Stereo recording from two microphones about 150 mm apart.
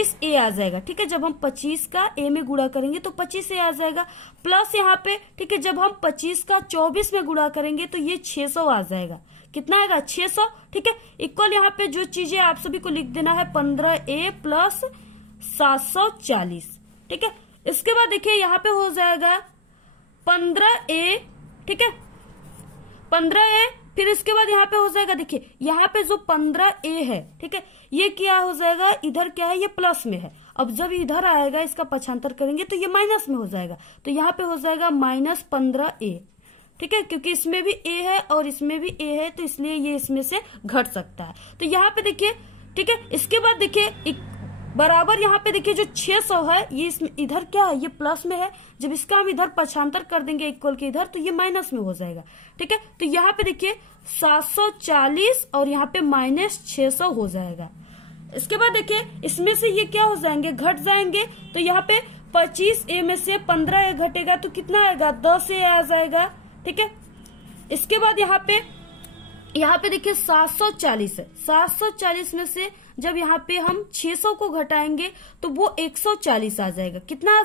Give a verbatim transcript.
ए आ जाएगा, ठीक है। जब हम पच्चीस का ए में गुणा करेंगे तो पच्चीस ए आ जाएगा, प्लस यहाँ पे, ठीक है, जब हम पच्चीस का चौबीस में गुणा करेंगे तो ये छह सौ आ जाएगा। कितना आएगा? छह सौ, ठीक है। इक्वल यहाँ पे जो चीजें आप सभी को लिख देना है, पंद्रह ए प्लस सात सौ चालीस, ठीक है। इसके बाद देखिए यहाँ पे हो जाएगा पंद्रह ए, ठीक है, पंद्रह ए, फिर इसके बाद यहाँ पे हो जाएगा, देखिए यहाँ पे जो पंद्रह ए है, ठीक है, ये क्या हो जाएगा, इधर क्या है, ये प्लस में है। अब जब इधर आएगा इसका पक्षांतर करेंगे तो ये माइनस में हो जाएगा, तो यहाँ पे हो जाएगा माइनस पंद्रह ए, ठीक है, क्योंकि इसमें भी ए है और इसमें भी ए है, तो इसलिए ये इसमें से घट सकता है। तो यहाँ पे देखिए, ठीक है, इसके बाद देखिए बराबर यहाँ पे देखिए जो छह सौ है, ये इसमें इधर क्या है, ये प्लस में है, जब इसका हम इधर पक्षांतर कर देंगे इक्वल के इधर, तो ये माइनस में हो जाएगा, ठीक है। तो यहाँ पे देखिए सात सौ चालीस और यहाँ पे माइनस छह सौ हो जाएगा। इसके बाद देखिए इसमें से ये क्या हो जाएंगे, घट जाएंगे, तो यहाँ पे पच्चीस ए में से पंद्रह ए घटेगा तो कितना आएगा, दस ए आ जाएगा, ठीक है। इसके बाद यहाँ पे यहाँ पे देखिए सात सौ चालीस है, सात सौ चालीस में से जब यहाँ पे हम छह सौ को घटाएंगे तो वो एक सौ चालीस आ जाएगा। कितना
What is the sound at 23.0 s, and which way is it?
A woman's voice, 60° left (ahead or behind).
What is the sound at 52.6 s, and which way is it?
A woman's voice, 60° left (ahead or behind).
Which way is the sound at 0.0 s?
50° left (ahead or behind).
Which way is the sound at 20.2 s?
60° left (ahead or behind).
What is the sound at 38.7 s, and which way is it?
A woman's voice, 50° left (ahead or behind).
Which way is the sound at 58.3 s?
35° left (ahead or behind).